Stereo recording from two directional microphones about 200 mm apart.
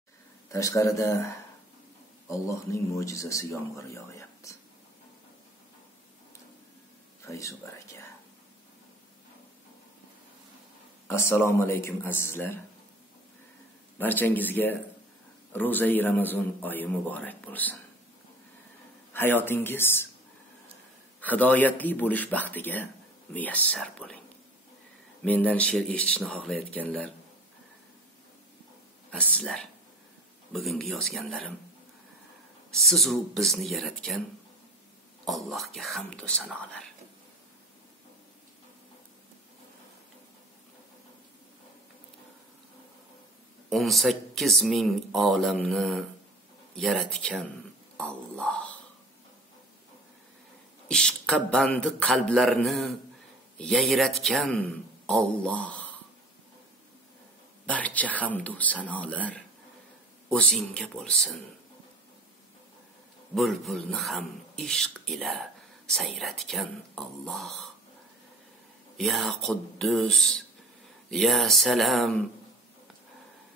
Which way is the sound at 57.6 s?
5° left (ahead or behind).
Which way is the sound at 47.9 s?
5° left (ahead or behind).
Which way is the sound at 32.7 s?
Centre (ahead or behind).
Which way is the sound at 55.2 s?
5° left (ahead or behind).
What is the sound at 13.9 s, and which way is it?
A man's voice, 10° left (ahead or behind).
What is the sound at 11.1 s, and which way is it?
A man's voice, 10° left (ahead or behind).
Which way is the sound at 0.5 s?
15° left (ahead or behind).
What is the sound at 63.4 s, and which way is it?
Speech, centre (ahead or behind).